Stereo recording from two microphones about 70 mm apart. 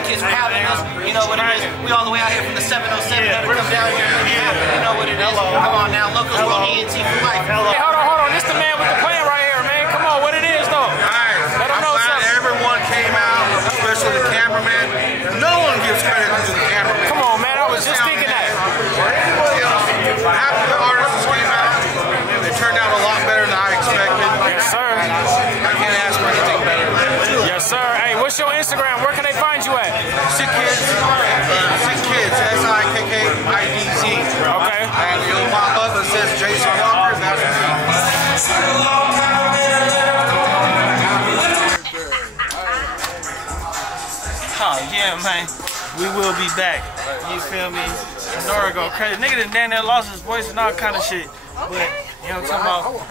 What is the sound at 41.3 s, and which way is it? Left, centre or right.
Music, left.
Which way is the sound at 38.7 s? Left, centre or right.
Left.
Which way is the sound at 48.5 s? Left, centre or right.
Centre.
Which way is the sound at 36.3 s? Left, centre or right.
Centre.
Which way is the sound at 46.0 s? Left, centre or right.
Centre.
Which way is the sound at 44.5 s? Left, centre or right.
Centre.